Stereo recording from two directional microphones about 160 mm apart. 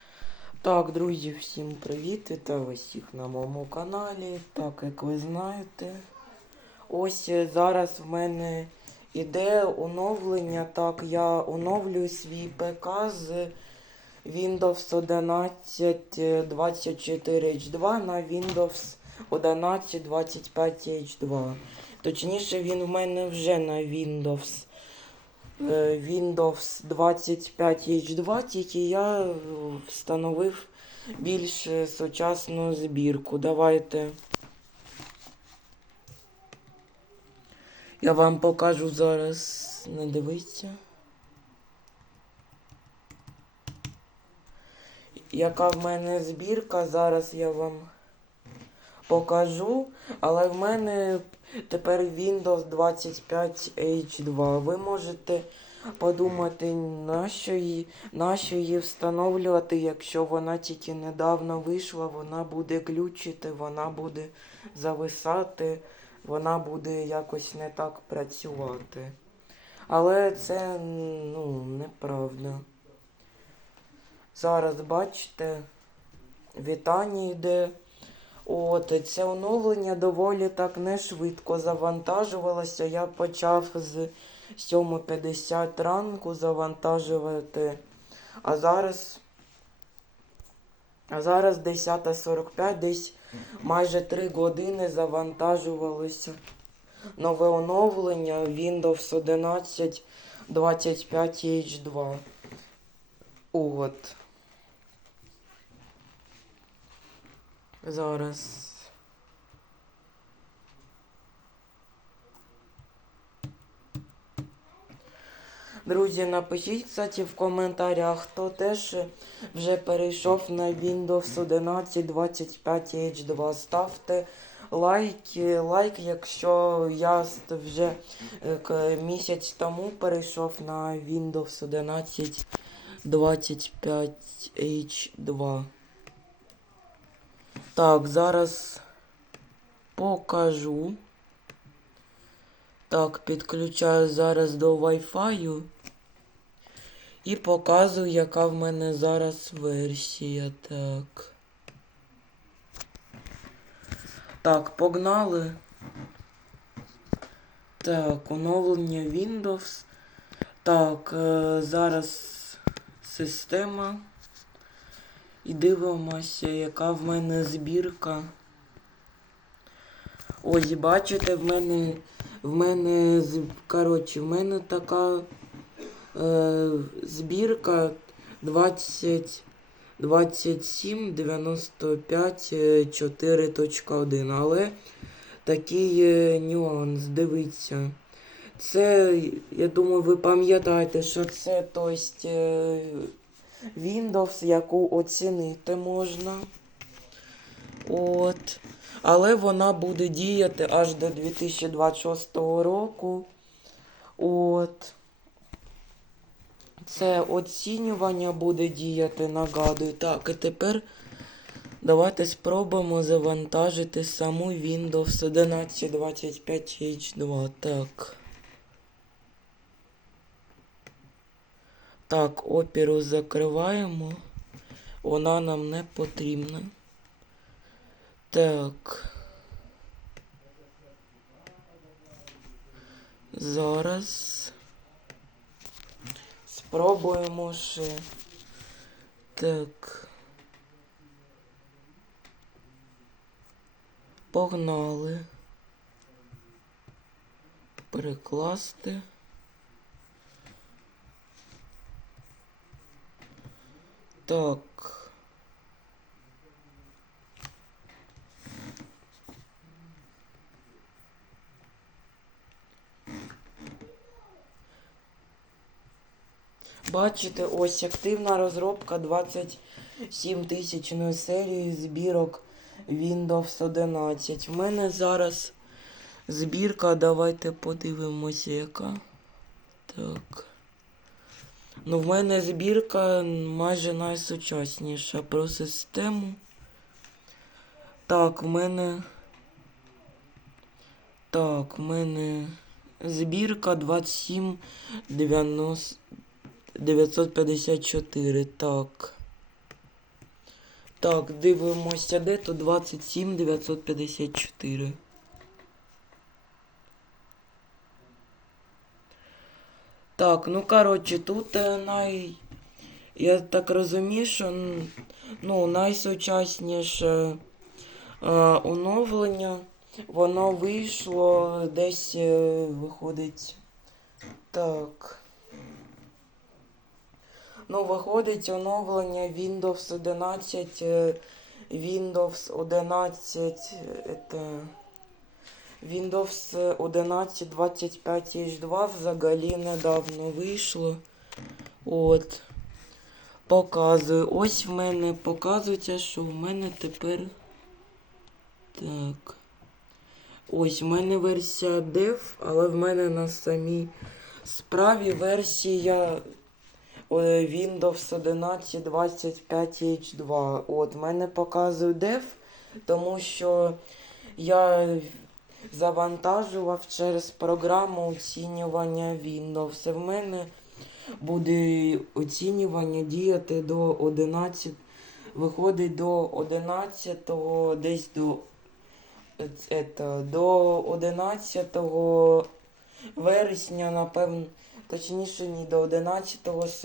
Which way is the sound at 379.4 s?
35° right (ahead or behind).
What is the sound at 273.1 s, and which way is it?
Speech, 25° right (ahead or behind).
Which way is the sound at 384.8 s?
30° right (ahead or behind).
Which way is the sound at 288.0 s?
20° right (ahead or behind).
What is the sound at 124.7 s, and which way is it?
Speech, 10° right (ahead or behind).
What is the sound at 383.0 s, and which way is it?
Speech, 45° right (ahead or behind).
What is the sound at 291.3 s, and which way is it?
Speech, 25° right (ahead or behind).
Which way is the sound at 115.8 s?
15° right (ahead or behind).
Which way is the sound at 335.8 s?
35° right (ahead or behind).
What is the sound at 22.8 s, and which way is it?
A man's voice, 50° right (ahead or behind).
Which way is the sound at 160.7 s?
45° right (ahead or behind).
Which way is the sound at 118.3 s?
20° right (ahead or behind).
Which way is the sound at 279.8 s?
25° right (ahead or behind).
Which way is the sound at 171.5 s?
30° right (ahead or behind).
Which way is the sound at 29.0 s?
40° right (ahead or behind).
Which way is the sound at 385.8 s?
45° right (ahead or behind).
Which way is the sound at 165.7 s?
50° right (ahead or behind).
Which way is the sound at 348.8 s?
35° right (ahead or behind).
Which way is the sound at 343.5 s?
25° right (ahead or behind).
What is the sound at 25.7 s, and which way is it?
Speech, 20° right (ahead or behind).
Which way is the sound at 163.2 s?
40° right (ahead or behind).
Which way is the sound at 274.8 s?
35° right (ahead or behind).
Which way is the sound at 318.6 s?
55° right (ahead or behind).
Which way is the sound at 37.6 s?
15° right (ahead or behind).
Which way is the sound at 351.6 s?
15° right (ahead or behind).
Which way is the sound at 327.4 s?
25° right (ahead or behind).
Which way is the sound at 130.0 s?
15° right (ahead or behind).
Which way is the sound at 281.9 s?
35° right (ahead or behind).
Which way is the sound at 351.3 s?
55° right (ahead or behind).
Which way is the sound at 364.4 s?
35° right (ahead or behind).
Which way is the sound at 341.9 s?
35° right (ahead or behind).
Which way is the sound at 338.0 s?
15° right (ahead or behind).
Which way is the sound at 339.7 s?
35° right (ahead or behind).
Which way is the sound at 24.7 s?
40° right (ahead or behind).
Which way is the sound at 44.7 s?
20° right (ahead or behind).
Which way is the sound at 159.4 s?
40° right (ahead or behind).